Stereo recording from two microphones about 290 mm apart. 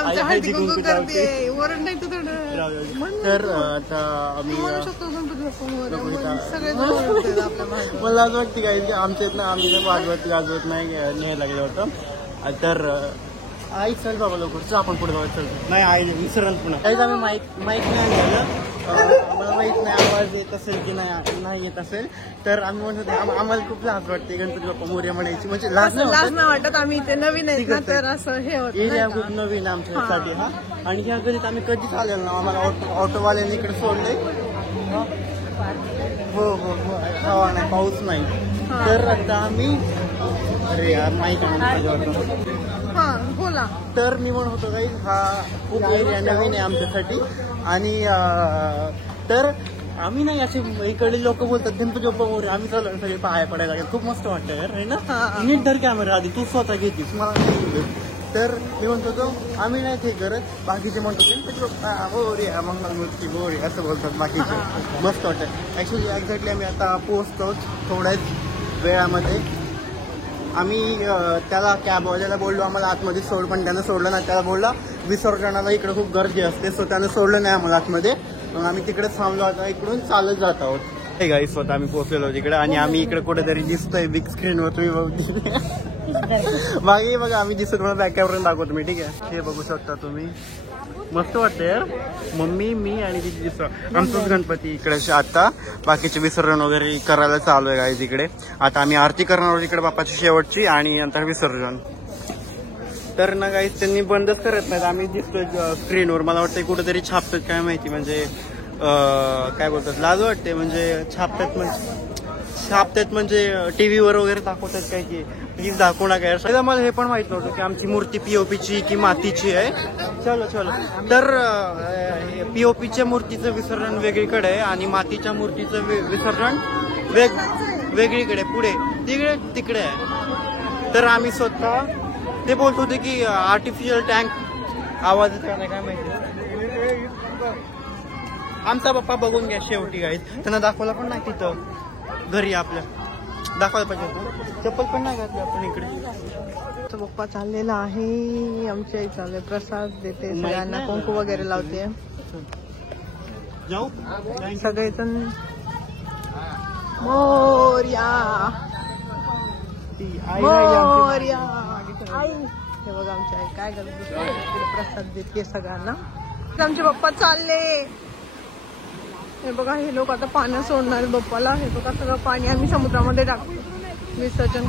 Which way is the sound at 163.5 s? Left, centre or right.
Centre.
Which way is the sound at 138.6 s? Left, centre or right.
Centre.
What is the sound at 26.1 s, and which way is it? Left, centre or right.
Speech, centre.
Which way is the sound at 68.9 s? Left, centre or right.
Centre.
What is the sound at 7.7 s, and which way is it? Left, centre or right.
Speech, centre.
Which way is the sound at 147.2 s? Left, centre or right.
Centre.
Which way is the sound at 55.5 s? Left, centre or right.
Right.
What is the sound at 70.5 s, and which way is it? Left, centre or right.
Speech, centre.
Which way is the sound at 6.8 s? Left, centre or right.
Centre.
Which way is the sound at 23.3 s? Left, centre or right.
Centre.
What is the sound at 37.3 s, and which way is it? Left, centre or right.
Speech, centre.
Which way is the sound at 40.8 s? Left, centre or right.
Centre.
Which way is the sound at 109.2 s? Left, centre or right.
Centre.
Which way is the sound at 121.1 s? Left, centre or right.
Centre.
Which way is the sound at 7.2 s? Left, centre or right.
Centre.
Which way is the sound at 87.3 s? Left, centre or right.
Centre.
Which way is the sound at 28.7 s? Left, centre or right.
Centre.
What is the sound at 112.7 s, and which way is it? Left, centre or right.
A man's voice, centre.